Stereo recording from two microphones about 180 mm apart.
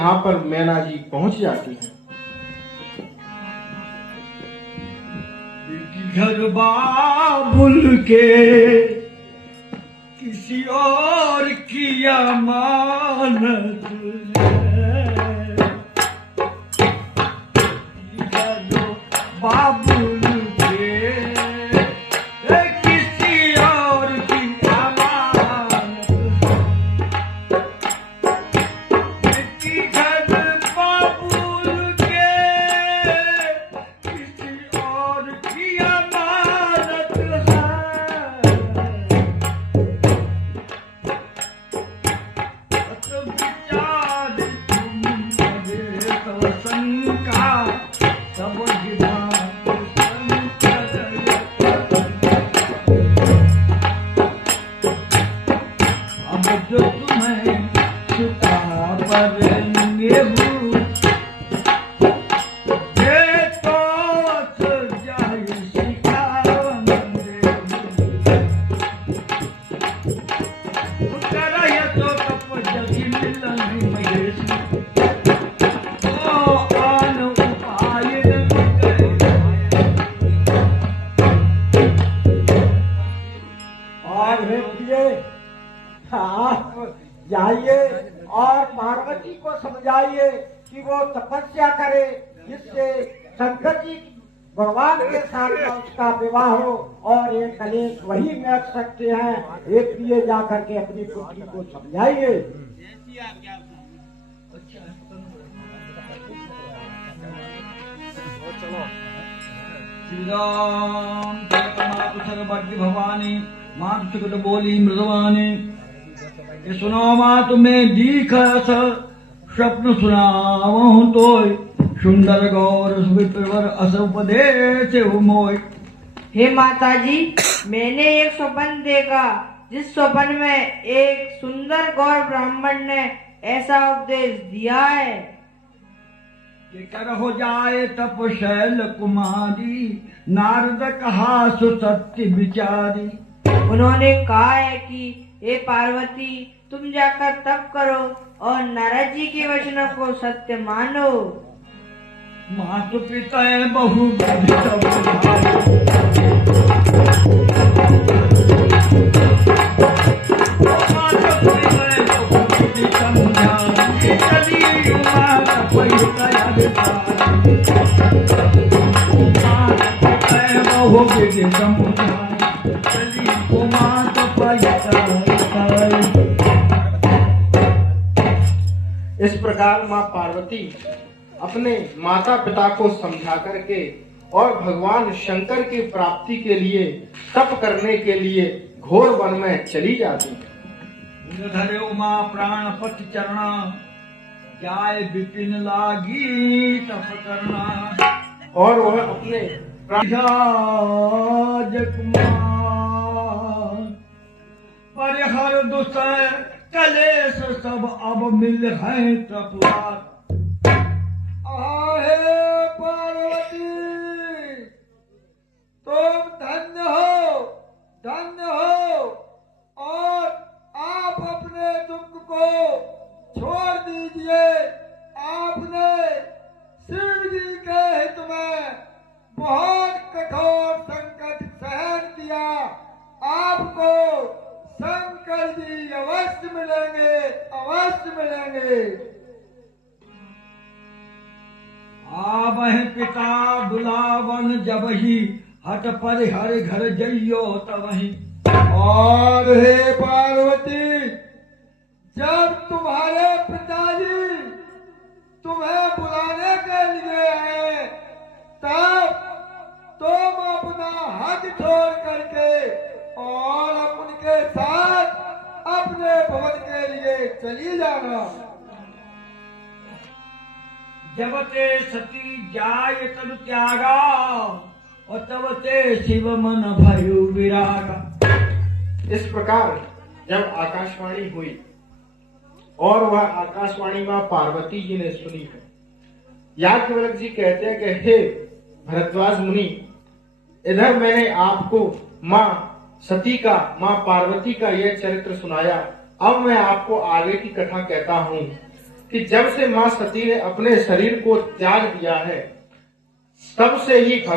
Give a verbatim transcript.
यहाँ पर मैना जी पहुंच जाती हैं। घर बाबुल के किसी और की अमानत है, घर बाबुल के किसी और की अमानत है, घर बाबुल के किसी और की अमानत है। विचार तुम करे तो शंका सब अब जो तुम्हें छुटा पर नेबू ये तो जाए शिकार उतरा तो तप जगी मिलन महेश ओ आन उपाय और आप जाइए और पार्वती को समझाइए कि वो तपस्या करे जिससे शंकर जी भगवान के साथ उसका विवाह हो और ये कलेश वही मिट सकते हैं। एक दिए जाकर के अपनी पुत्री को समझाइए। श्री राम सर्वज्ञ भवानी मात सुगत बोली मृदवानी, ये सुनो माँ तुम्हें दीख स्वप्न सुनावहूं तोय, सुंदर गौर सुविप्रवर अस उपदेश मोय। हे माता जी, मैंने एक स्वप्न देखा जिस स्वप्न में एक सुंदर गौर ब्राह्मण ने ऐसा उपदेश दिया है कि कर हो जाए तपशैल कुमारी, नारद कहा सुसत्य विचारी। उन्होंने कहा है कि हे पार्वती, तुम जाकर तप करो और नारद जी के वचनों को सत्य मानो। मात पिताए बहु विधि चली कुमार इस प्रकार माँ पार्वती अपने माता पिता को समझा करके और भगवान शंकर की प्राप्ति के लिए तप करने के लिए घोर वन में चली जाती है। धरे उमा प्राणपति चरणा जाय विपिन लागी तप करना और वह अपने परिहर दुसै कलेश सब अब मिल है तपवार आहे पार्वती तुम धन्य हो धन्य हो और आप अपने दुख को छोड़ दीजिए। आपने शिव जी के हित में बहुत कठोर संकट सहन किया। आपको शंकर जी अवश्य मिलेंगे अवश्य मिलेंगे। आवह पिता बुलावन जब ही हट परिहर घर जइयो तवही। और हे पार्वती जब तुम्हारे पिताजी तुम्हें बुलाने के लिए आए तब तुम अपना हक छोड़ करके और उनके साथ अपने भवन के लिए चली जाना। जब ते सती जाय तनु त्यागा और तब ते शिव मन भयो विरागा। इस प्रकार जब आकाशवाणी हुई और वह आकाशवाणी मां पार्वती जी ने सुनी है, याज्ञवल्क्य जी कहते हैं कि हे भरद्वाज मुनि, इधर मैंने आपको मां सती का मां पार्वती का यह चरित्र सुनाया। अब मैं आपको आगे की कथा कहता हूं कि जब से मां सती ने अपने शरीर को त्याग दिया है तब से ही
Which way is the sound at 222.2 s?
10° left (ahead or behind).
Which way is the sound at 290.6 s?
10° left (ahead or behind).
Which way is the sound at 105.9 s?
35° right (ahead or behind).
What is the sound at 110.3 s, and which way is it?
Music, 10° left (ahead or behind).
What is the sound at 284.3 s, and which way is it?
A man's voice, 10° left (ahead or behind).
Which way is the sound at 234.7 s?
10° left (ahead or behind).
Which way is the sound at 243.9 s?
10° left (ahead or behind).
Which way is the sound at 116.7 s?
10° left (ahead or behind).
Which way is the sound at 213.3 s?
40° right (ahead or behind).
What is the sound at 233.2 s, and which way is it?
Child singing, 10° left (ahead or behind).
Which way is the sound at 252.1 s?
10° left (ahead or behind).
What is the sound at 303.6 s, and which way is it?
A man's voice, 10° left (ahead or behind).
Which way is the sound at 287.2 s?
10° left (ahead or behind).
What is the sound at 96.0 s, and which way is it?
Music, 10° left (ahead or behind).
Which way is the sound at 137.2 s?
10° left (ahead or behind).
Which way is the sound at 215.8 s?
10° left (ahead or behind).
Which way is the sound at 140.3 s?
10° left (ahead or behind).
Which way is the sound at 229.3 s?
10° left (ahead or behind).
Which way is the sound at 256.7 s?
10° left (ahead or behind).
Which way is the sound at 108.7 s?
35° right (ahead or behind).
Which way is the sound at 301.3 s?
10° left (ahead or behind).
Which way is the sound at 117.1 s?
10° left (ahead or behind).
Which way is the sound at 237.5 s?
10° left (ahead or behind).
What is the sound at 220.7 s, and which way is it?
Music, 10° left (ahead or behind).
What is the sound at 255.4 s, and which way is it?
Music, 10° left (ahead or behind).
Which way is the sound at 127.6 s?
10° left (ahead or behind).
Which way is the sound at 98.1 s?
10° left (ahead or behind).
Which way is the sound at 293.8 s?
10° left (ahead or behind).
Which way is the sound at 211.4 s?
10° left (ahead or behind).